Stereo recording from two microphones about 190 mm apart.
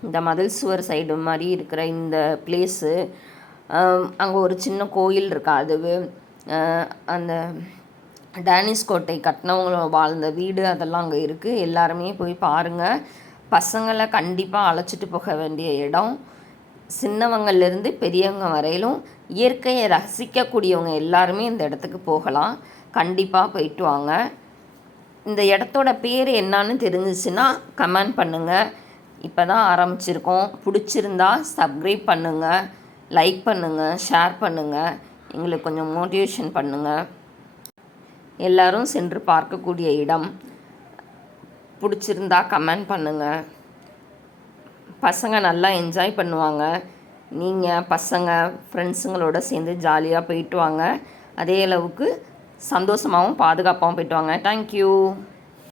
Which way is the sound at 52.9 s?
10° right (ahead or behind).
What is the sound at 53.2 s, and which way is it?
Speech, centre (ahead or behind).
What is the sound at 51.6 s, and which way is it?
Speech, 5° left (ahead or behind).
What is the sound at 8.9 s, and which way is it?
A woman's voice, 5° left (ahead or behind).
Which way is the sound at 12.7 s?
15° right (ahead or behind).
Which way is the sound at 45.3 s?
Centre (ahead or behind).